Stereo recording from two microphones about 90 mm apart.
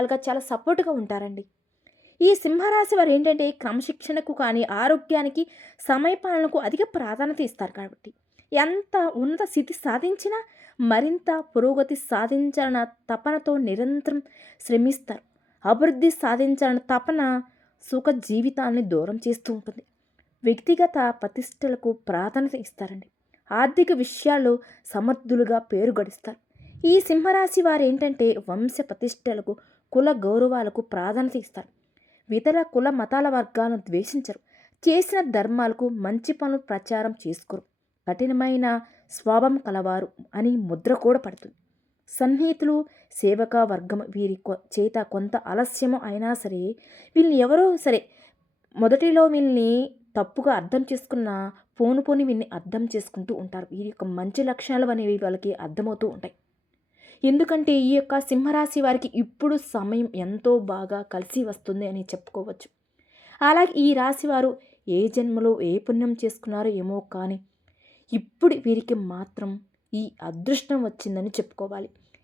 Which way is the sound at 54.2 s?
20° left (ahead or behind).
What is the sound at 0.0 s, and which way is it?
A woman's voice, 25° left (ahead or behind).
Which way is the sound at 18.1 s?
30° left (ahead or behind).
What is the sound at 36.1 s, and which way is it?
Speech, 30° left (ahead or behind).